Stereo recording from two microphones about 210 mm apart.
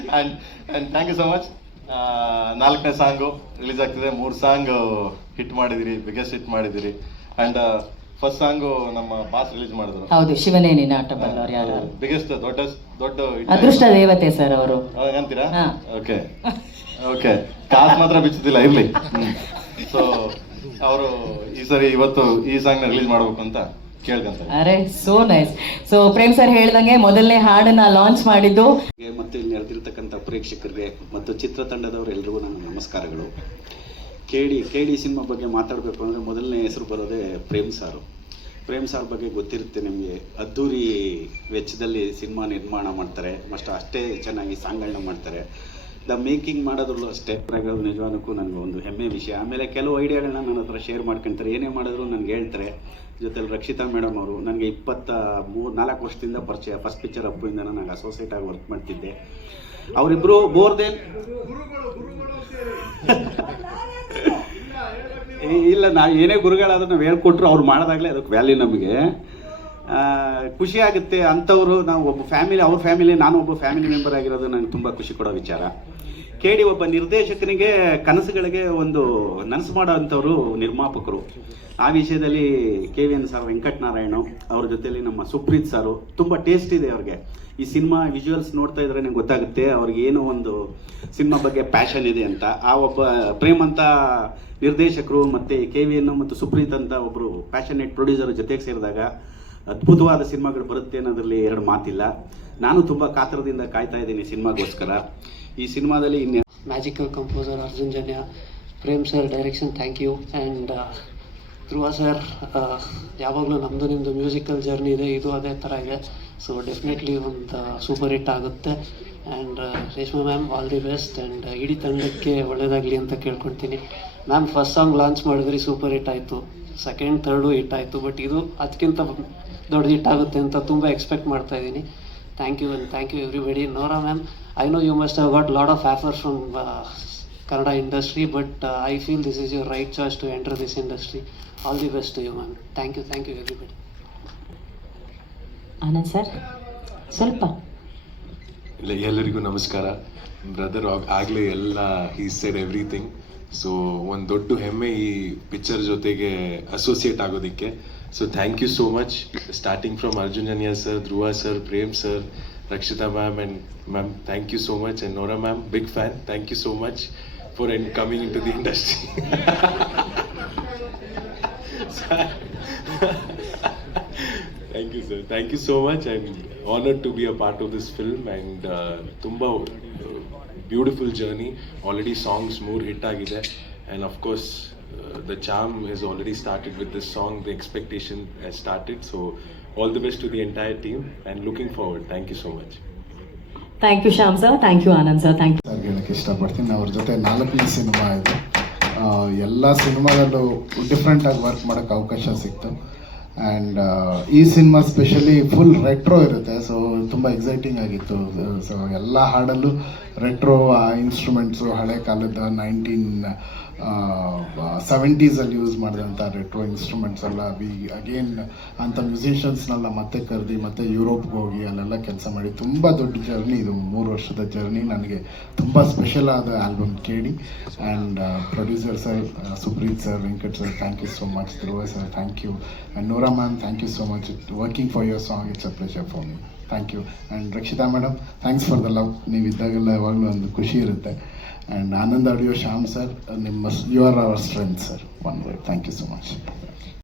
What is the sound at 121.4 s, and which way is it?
Speech, 55° right (ahead or behind).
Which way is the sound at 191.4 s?
60° right (ahead or behind).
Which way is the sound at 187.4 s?
65° right (ahead or behind).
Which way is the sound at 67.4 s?
60° right (ahead or behind).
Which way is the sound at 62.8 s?
65° right (ahead or behind).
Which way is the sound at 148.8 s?
60° right (ahead or behind).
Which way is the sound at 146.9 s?
65° right (ahead or behind).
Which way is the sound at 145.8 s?
60° right (ahead or behind).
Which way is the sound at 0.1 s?
60° right (ahead or behind).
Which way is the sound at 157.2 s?
55° right (ahead or behind).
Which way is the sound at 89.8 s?
60° right (ahead or behind).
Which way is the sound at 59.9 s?
60° right (ahead or behind).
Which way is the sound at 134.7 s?
55° right (ahead or behind).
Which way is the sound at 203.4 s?
55° right (ahead or behind).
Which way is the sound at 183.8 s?
60° right (ahead or behind).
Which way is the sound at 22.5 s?
55° right (ahead or behind).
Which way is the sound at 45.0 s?
50° right (ahead or behind).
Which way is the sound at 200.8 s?
55° right (ahead or behind).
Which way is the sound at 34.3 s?
50° right (ahead or behind).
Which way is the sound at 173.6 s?
60° right (ahead or behind).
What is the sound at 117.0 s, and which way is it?
Speech, 60° right (ahead or behind).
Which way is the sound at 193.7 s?
60° right (ahead or behind).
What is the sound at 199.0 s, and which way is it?
A woman's voice, 55° right (ahead or behind).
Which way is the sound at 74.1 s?
60° right (ahead or behind).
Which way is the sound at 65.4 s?
60° right (ahead or behind).